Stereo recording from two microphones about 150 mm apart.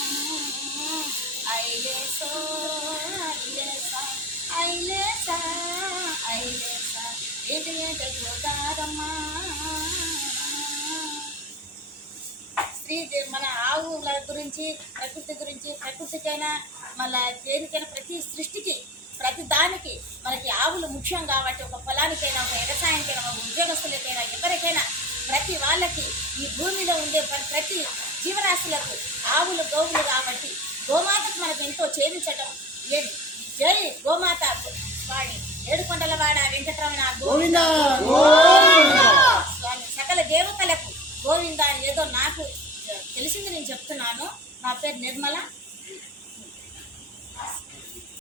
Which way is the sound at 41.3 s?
15° right (ahead or behind).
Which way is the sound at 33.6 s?
15° right (ahead or behind).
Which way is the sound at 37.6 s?
5° left (ahead or behind).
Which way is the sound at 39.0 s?
15° left (ahead or behind).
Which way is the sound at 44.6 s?
20° right (ahead or behind).